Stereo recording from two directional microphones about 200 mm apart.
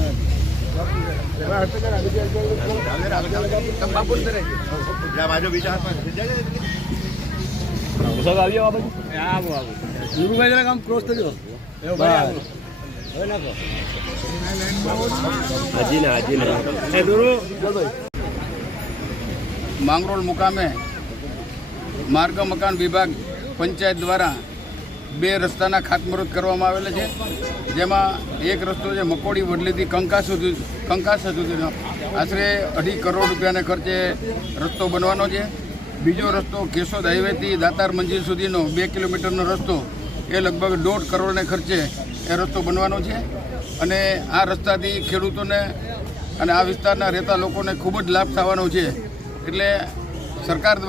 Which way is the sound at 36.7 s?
5° right (ahead or behind).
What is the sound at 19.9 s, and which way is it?
Speech, centre (ahead or behind).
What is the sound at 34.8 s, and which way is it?
Speech, centre (ahead or behind).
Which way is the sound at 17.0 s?
35° right (ahead or behind).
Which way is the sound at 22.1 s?
Centre (ahead or behind).